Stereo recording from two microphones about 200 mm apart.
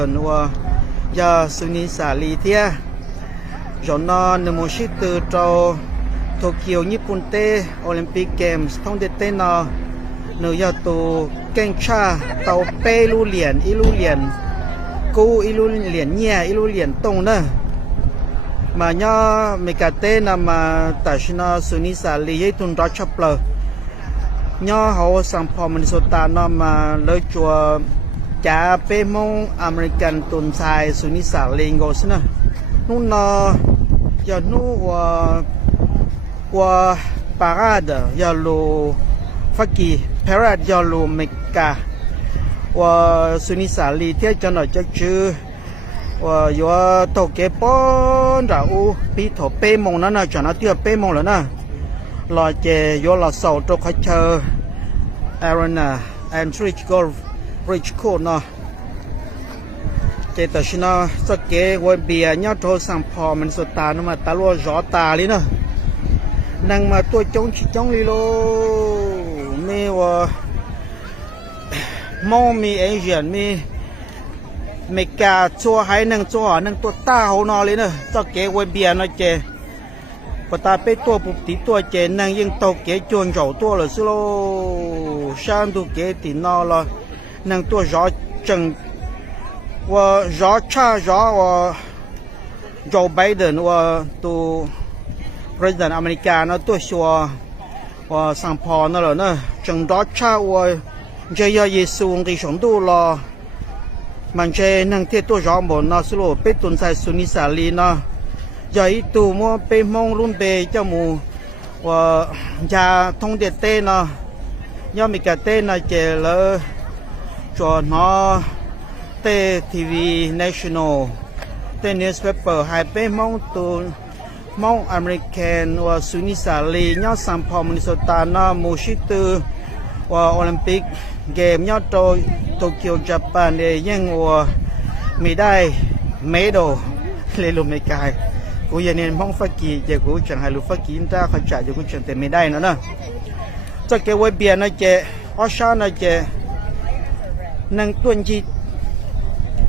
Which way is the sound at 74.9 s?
Centre (ahead or behind).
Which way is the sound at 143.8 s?
Centre (ahead or behind).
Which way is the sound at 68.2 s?
25° right (ahead or behind).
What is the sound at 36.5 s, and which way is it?
Speech, centre (ahead or behind).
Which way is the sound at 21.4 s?
Centre (ahead or behind).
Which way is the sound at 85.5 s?
Centre (ahead or behind).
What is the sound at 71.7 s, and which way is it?
Speech, centre (ahead or behind).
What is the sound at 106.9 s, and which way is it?
Speech, centre (ahead or behind).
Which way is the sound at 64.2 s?
5° right (ahead or behind).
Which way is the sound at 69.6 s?
Centre (ahead or behind).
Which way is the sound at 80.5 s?
Centre (ahead or behind).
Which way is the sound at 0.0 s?
Centre (ahead or behind).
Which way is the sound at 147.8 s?
5° left (ahead or behind).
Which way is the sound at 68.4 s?
5° right (ahead or behind).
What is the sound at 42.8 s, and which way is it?
Speech, centre (ahead or behind).